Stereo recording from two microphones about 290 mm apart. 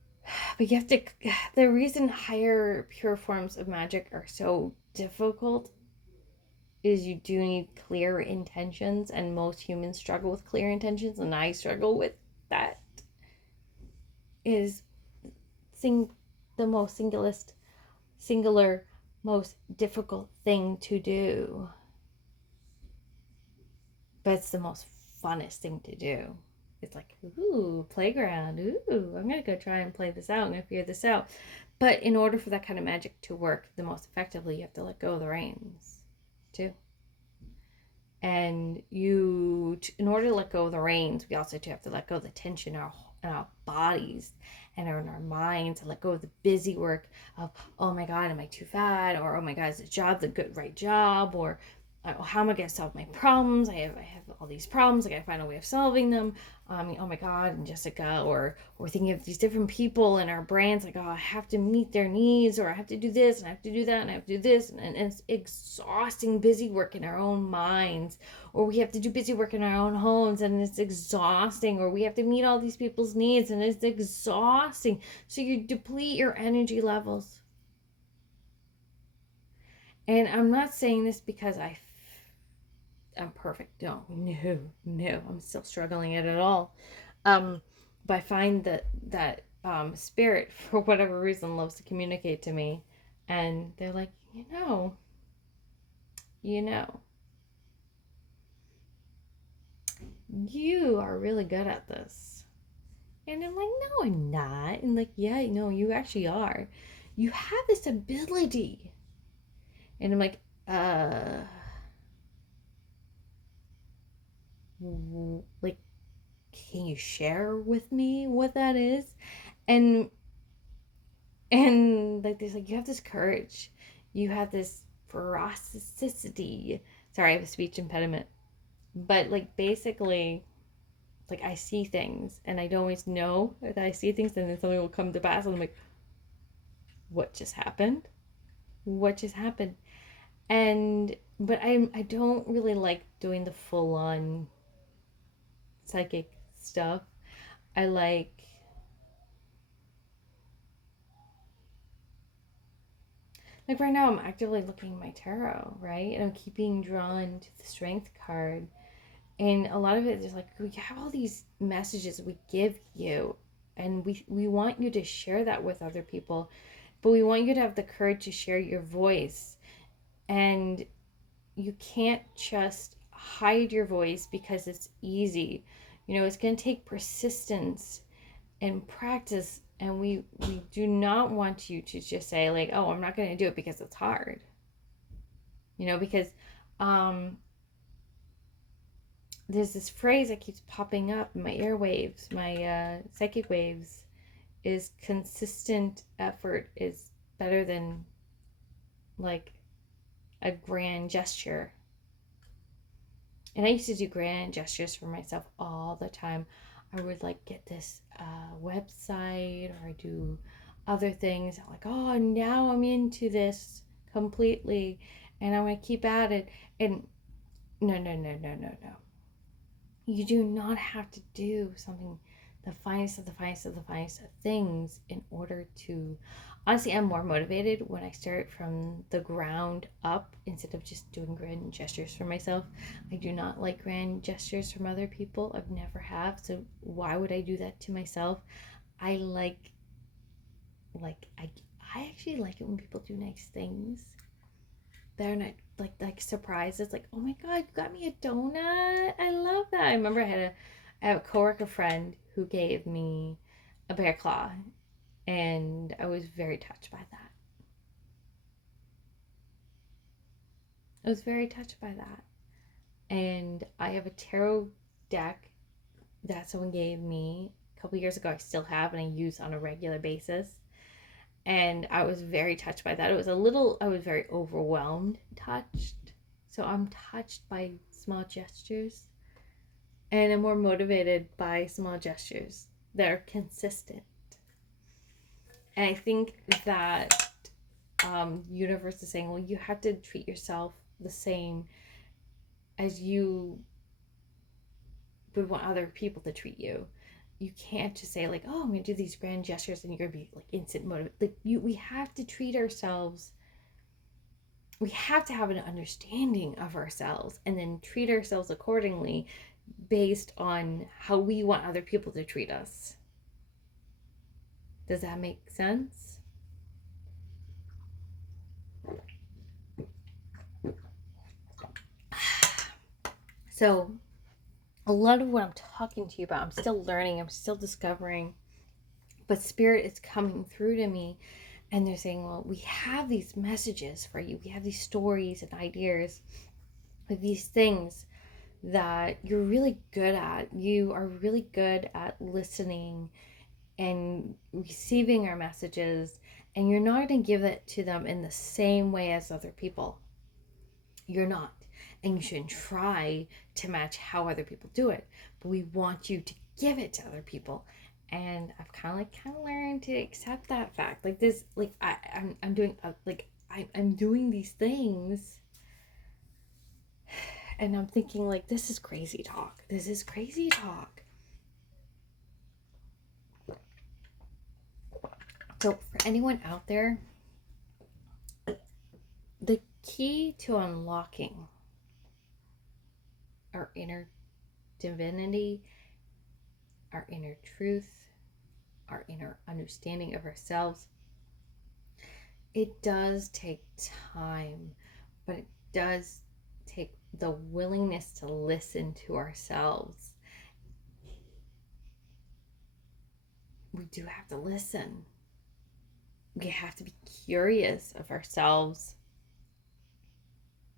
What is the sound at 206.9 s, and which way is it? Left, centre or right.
A woman's voice, left.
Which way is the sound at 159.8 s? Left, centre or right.
Left.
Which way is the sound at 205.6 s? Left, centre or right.
Left.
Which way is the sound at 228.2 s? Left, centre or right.
Left.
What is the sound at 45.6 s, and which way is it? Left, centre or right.
Speech, left.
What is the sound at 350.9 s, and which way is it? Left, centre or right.
Speech, left.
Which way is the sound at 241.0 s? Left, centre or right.
Left.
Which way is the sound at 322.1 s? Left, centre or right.
Left.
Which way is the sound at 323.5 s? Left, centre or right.
Left.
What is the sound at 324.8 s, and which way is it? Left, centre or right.
Speech, left.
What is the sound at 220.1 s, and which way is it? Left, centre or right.
A woman's voice, left.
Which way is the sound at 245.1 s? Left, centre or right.
Left.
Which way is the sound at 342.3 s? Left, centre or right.
Left.